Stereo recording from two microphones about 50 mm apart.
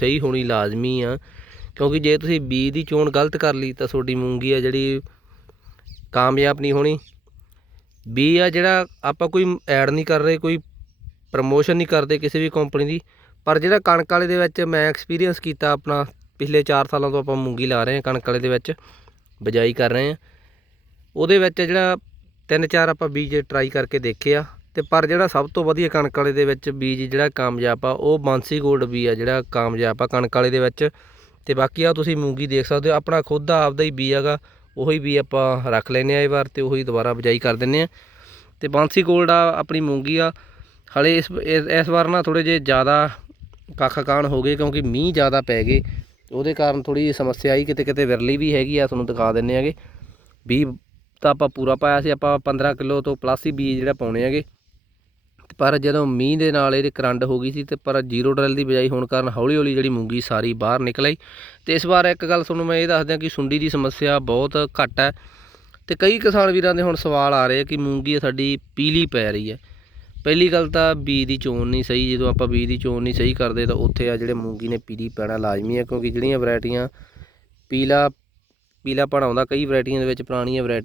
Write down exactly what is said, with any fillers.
ਸਹੀ ਹੋਣੀ ਲਾਜ਼ਮੀ ਆ, ਕਿਉਂਕਿ ਜੇ ਤੁਸੀਂ ਬੀਜ ਦੀ ਚੋਣ ਗਲਤ ਕਰ ਲਈ ਤਾਂ ਤੁਹਾਡੀ ਮੂੰਗੀ ਆ ਜਿਹੜੀ ਕਾਮਯਾਬ ਨਹੀਂ ਹੋਣੀ। ਬੀਜ ਆ ਜਿਹੜਾ ਆਪਾਂ ਕੋਈ ਐਡ ਨਹੀਂ ਕਰ ਰਹੇ, ਕੋਈ ਪ੍ਰਮੋਸ਼ਨ ਨਹੀਂ ਕਰਦੇ ਕਿਸੇ ਵੀ ਕੰਪਨੀ ਦੀ, ਪਰ ਜਿਹੜਾ ਕਣਕ ਵਾਲੇ ਦੇ ਵਿੱਚ ਮੈਂ ਐਕਸਪੀਰੀਅੰਸ ਕੀਤਾ ਆਪਣਾ, ਪਿਛਲੇ ਚਾਰ ਸਾਲਾਂ ਤੋਂ ਆਪਾਂ ਮੂੰਗੀ ਲਾ ਰਹੇ ਹਾਂ ਕਣਕ ਵਾਲੇ ਦੇ ਵਿੱਚ, ਬਿਜਾਈ ਕਰ ਰਹੇ ਹਾਂ, ਉਹਦੇ ਵਿੱਚ ਜਿਹੜਾ ਤਿੰਨ ਚਾਰ ਆਪਾਂ ਬੀਜ ਟਰਾਈ ਕਰਕੇ ਦੇਖੇ ਆ, ਅਤੇ ਪਰ ਜਿਹੜਾ ਸਭ ਤੋਂ ਵਧੀਆ ਕਣਕ ਵਾਲੇ ਦੇ ਵਿੱਚ ਬੀਜ ਜਿਹੜਾ ਕਾਮਯਾਬ ਆ ਉਹ ਬਾਂਸੀ ਗੋਲਡ ਬੀਜ ਆ ਜਿਹੜਾ ਕਾਮਯਾਬ ਆ ਕਣਕ ਵਾਲੇ ਦੇ ਵਿੱਚ। ਅਤੇ ਬਾਕੀ ਆ ਤੁਸੀਂ ਮੂੰਗੀ ਦੇਖ ਸਕਦੇ ਹੋ, ਆਪਣਾ ਖੁਦ ਦਾ ਆਪਦਾ ਹੀ ਬੀਜ ਹੈਗਾ, ਉਹੀ ਵੀ ਆਪਾਂ ਰੱਖ ਲੈਂਦੇ ਹਾਂ ਇਹ ਵਾਰ, ਅਤੇ ਉਹੀ ਦੁਬਾਰਾ ਬਿਜਾਈ ਕਰ ਦਿੰਦੇ ਹਾਂ। ਅਤੇ ਬਾਂਸੀ ਗੋਲਡ ਆ ਆਪਣੀ ਮੂੰਗੀ ਆ, ਹਾਲੇ ਇਸ ਇਸ ਵਾਰ ਨਾ ਥੋੜ੍ਹੇ ਜਿਹੇ ਜ਼ਿਆਦਾ ਕੱਖ ਕਾਣ ਹੋ ਗਏ, ਕਿਉਂਕਿ ਮੀਂਹ ਜ਼ਿਆਦਾ ਪੈ ਗਏ, ਉਹਦੇ ਕਾਰਨ ਥੋੜ੍ਹੀ ਜਿਹੀ ਸਮੱਸਿਆ ਆਈ, ਕਿਤੇ ਕਿਤੇ ਵਿਰਲੀ ਵੀ ਹੈਗੀ ਆ, ਤੁਹਾਨੂੰ ਦਿਖਾ ਦਿੰਦੇ ਹੈਗੇ। ਬੀਜ ਤਾਂ ਆਪਾਂ ਪੂਰਾ ਪਾਇਆ ਸੀ, ਆਪਾਂ ਪੰਦਰਾਂ ਕਿੱਲੋ ਤੋਂ ਪਲੱਸ ਹੀ ਬੀਜ ਜਿਹੜਾ ਪਾਉਣੇ ਹੈਗੇ, ਪਰ ਜਦੋਂ ਮੀਂਹ ਦੇ ਨਾਲ ਇਹਦੇ ਕਰੰਟ ਹੋ ਗਈ ਸੀ, ਅਤੇ ਪਰ ਜੀਰੋ ਡਰਿਲ ਦੀ ਬਿਜਾਈ ਹੋਣ ਕਾਰਨ ਹੌਲੀ ਹੌਲੀ ਜਿਹੜੀ ਮੂੰਗੀ ਸਾਰੀ ਬਾਹਰ ਨਿਕਲ ਆਈ। ਅਤੇ ਇਸ ਵਾਰ ਇੱਕ ਗੱਲ ਤੁਹਾਨੂੰ ਮੈਂ ਇਹ ਦੱਸਦਾ ਕਿ ਸੁੰਡੀ ਦੀ ਸਮੱਸਿਆ ਬਹੁਤ ਘੱਟ ਹੈ, ਅਤੇ ਕਈ ਕਿਸਾਨ ਵੀਰਾਂ ਦੇ ਹੁਣ ਸਵਾਲ ਆ ਰਹੇ ਕਿ ਮੂੰਗੀ ਸਾਡੀ ਪੀਲੀ ਪੈ ਰਹੀ ਹੈ। ਪਹਿਲੀ ਗੱਲ ਤਾਂ ਬੀਜ ਦੀ ਚੋਣ ਨਹੀਂ ਸਹੀ, ਜਦੋਂ ਆਪਾਂ ਬੀਜ ਦੀ ਚੋਣ ਨਹੀਂ ਸਹੀ ਕਰਦੇ ਤਾਂ ਉੱਥੇ ਆ ਜਿਹੜੇ ਮੂੰਗੀ ਨੇ ਪੀਲੀ ਪੈਣਾ ਲਾਜ਼ਮੀ ਹੈ, ਕਿਉਂਕਿ ਜਿਹੜੀਆਂ ਵਰਾਇਟੀਆਂ ਪੀਲਾ ਪੀਲਾ ਪਣ ਆਉਂਦਾ ਕਈ ਵਰਾਇਟੀਆਂ ਦੇ ਵਿੱਚ, ਪੁਰਾਣੀਆਂ ਵਰਾਇਟੀ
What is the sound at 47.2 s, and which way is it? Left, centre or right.
Speech, left.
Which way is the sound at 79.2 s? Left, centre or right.
Left.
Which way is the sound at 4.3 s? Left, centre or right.
Left.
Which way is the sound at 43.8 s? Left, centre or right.
Left.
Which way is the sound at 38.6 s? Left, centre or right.
Left.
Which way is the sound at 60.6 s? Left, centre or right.
Left.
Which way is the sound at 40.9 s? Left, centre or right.
Left.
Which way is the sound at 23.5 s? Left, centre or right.
Left.